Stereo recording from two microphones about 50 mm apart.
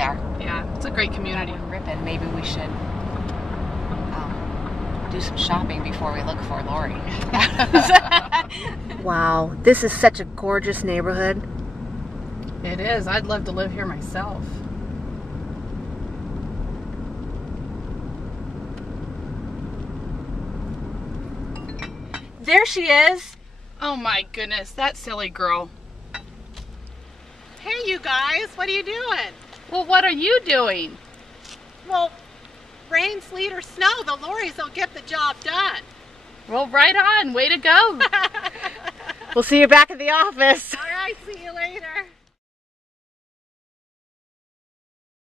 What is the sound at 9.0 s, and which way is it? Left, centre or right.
Speech, right.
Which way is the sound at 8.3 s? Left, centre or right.
Centre.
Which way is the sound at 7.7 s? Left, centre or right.
Centre.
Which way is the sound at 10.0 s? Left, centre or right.
Right.